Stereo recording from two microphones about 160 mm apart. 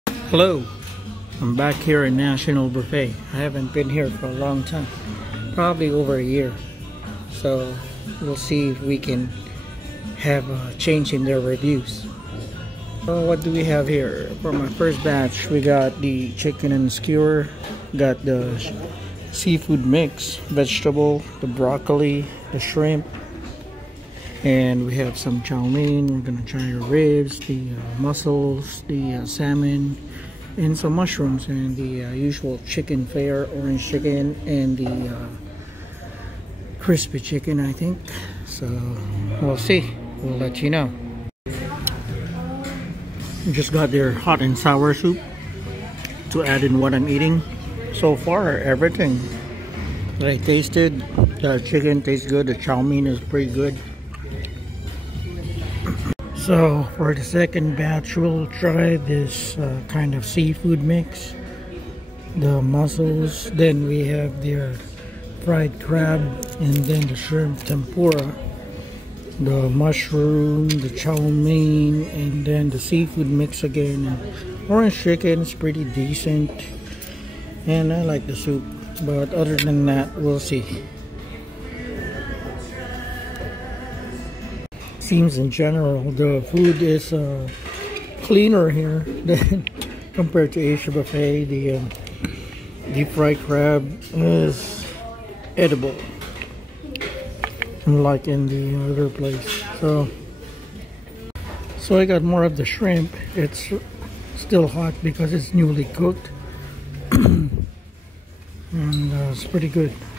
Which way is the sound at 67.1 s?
10° right (ahead or behind).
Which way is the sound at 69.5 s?
10° left (ahead or behind).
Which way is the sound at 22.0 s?
15° right (ahead or behind).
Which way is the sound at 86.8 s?
5° left (ahead or behind).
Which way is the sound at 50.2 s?
35° right (ahead or behind).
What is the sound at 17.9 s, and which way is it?
Speech, centre (ahead or behind).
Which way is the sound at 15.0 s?
15° right (ahead or behind).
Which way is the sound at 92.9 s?
5° left (ahead or behind).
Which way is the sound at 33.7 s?
20° right (ahead or behind).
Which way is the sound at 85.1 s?
15° left (ahead or behind).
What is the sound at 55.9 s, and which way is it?
Speech, centre (ahead or behind).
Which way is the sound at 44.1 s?
15° right (ahead or behind).